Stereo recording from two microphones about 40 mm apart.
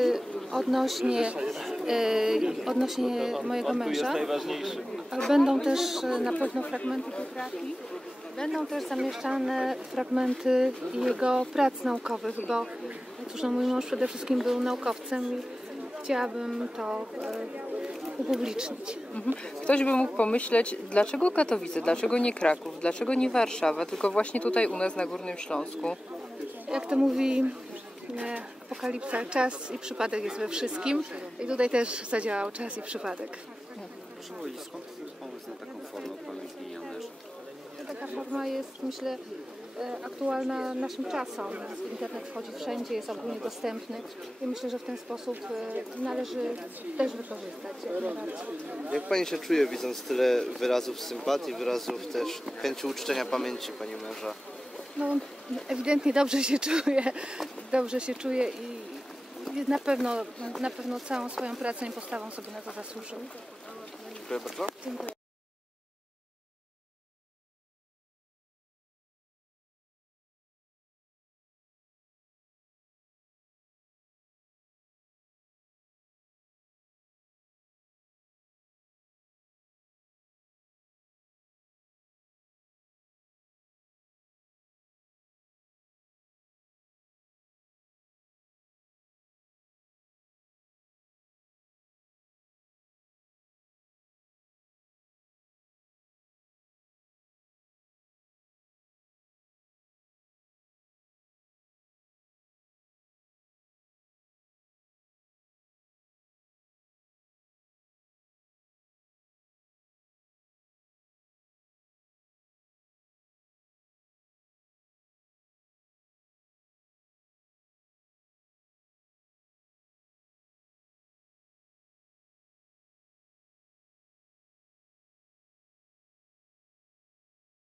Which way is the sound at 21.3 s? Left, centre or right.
Left.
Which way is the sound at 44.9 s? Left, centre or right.
Centre.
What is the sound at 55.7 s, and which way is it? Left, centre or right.
Speech, right.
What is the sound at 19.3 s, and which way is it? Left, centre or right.
Speech, left.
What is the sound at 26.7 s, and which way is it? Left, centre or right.
Speech, right.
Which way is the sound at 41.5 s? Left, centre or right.
Right.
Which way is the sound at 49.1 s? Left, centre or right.
Centre.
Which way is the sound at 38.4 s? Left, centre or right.
Centre.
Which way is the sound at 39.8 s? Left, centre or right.
Centre.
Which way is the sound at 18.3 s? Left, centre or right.
Centre.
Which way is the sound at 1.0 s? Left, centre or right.
Right.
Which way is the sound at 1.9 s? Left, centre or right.
Centre.